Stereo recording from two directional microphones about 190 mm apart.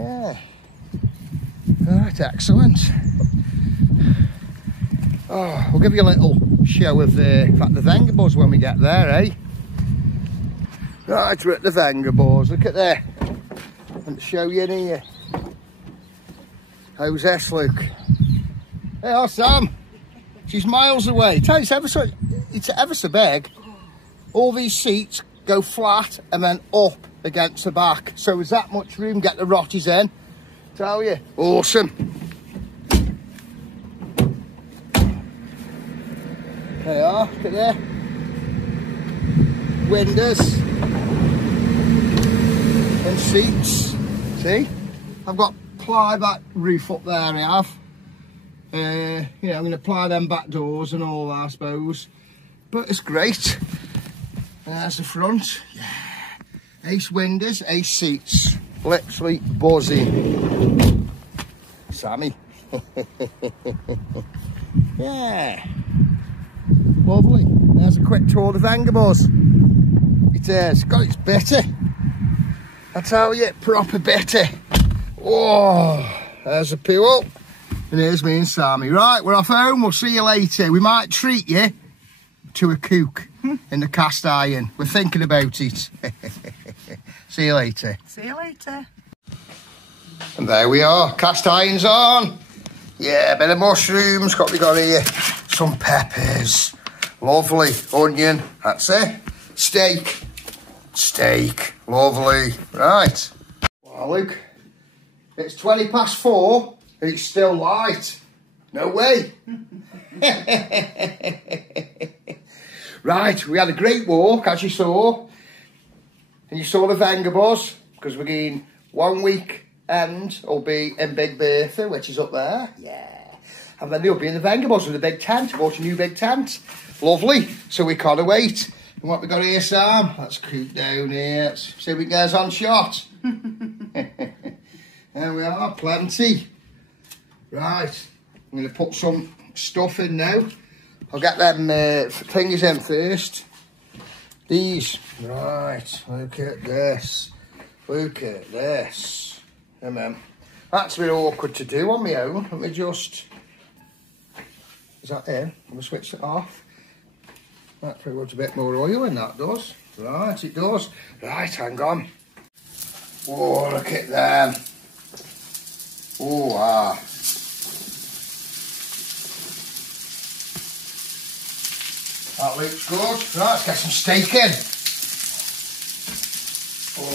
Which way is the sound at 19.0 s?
25° right (ahead or behind).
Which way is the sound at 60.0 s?
45° left (ahead or behind).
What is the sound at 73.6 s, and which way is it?
Speech, 20° left (ahead or behind).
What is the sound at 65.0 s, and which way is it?
Speech, 35° right (ahead or behind).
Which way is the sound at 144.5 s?
30° right (ahead or behind).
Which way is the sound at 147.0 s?
25° right (ahead or behind).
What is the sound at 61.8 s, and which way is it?
Speech, 35° right (ahead or behind).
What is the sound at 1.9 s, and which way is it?
Speech, centre (ahead or behind).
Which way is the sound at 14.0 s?
20° right (ahead or behind).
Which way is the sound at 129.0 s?
35° left (ahead or behind).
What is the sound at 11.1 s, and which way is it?
Speech, 15° right (ahead or behind).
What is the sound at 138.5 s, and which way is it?
Speech, 50° left (ahead or behind).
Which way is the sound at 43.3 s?
40° right (ahead or behind).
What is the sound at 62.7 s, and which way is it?
Speech, 20° right (ahead or behind).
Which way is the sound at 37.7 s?
70° left (ahead or behind).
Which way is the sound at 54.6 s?
35° left (ahead or behind).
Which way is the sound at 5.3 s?
5° right (ahead or behind).